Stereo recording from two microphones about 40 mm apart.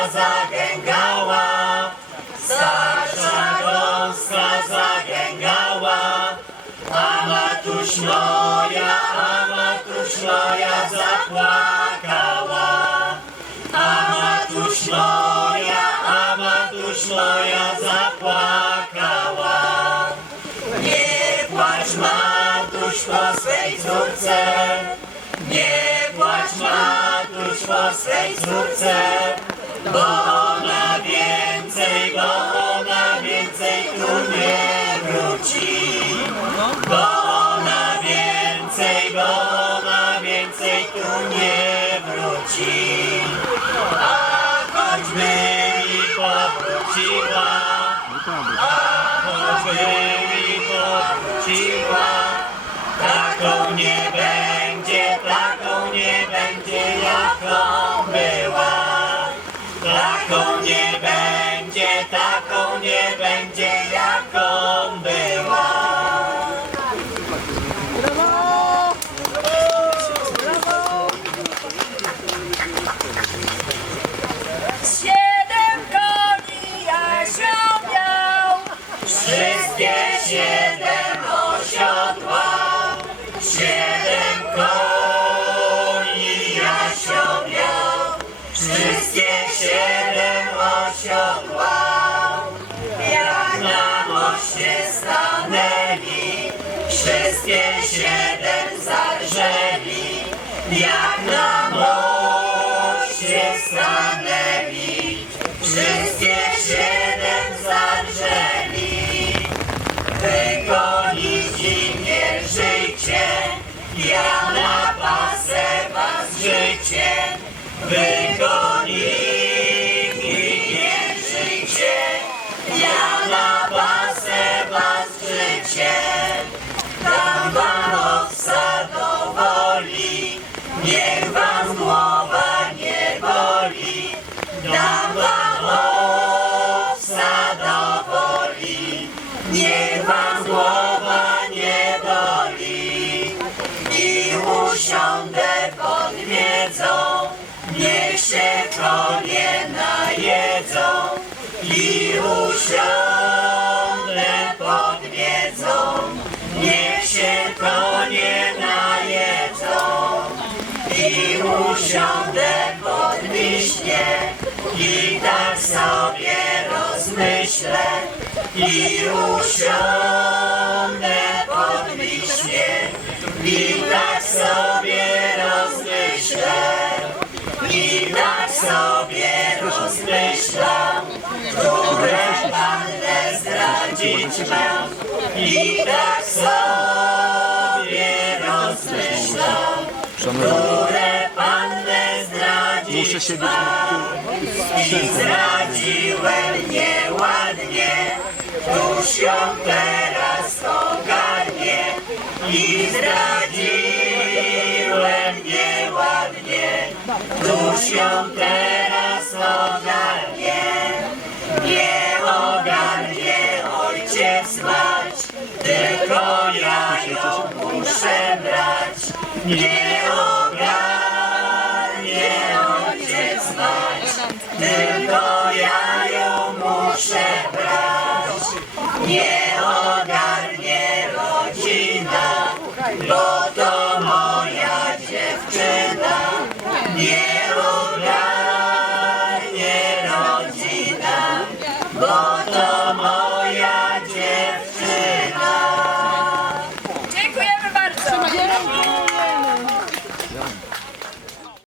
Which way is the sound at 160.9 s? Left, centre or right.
Left.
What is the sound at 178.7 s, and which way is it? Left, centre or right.
Choir, left.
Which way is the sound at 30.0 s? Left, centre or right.
Left.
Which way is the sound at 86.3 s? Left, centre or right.
Centre.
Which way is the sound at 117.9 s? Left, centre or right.
Left.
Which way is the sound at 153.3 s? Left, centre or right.
Left.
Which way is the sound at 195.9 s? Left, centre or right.
Left.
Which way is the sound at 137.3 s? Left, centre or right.
Left.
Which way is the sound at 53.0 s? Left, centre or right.
Left.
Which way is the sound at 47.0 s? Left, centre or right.
Left.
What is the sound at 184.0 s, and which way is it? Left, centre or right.
A capella, left.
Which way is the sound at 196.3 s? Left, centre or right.
Centre.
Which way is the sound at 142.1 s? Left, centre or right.
Left.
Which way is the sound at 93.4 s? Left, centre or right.
Left.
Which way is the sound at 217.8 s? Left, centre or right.
Left.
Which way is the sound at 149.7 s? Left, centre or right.
Left.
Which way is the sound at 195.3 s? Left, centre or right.
Centre.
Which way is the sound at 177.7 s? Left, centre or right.
Left.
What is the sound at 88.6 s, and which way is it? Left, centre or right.
Music, left.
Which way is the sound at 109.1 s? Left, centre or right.
Left.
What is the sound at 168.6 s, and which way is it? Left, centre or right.
A capella, left.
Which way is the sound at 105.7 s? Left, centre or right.
Left.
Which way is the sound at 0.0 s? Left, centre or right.
Left.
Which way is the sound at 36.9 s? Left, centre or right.
Left.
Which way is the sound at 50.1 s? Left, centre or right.
Left.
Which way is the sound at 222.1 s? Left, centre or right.
Left.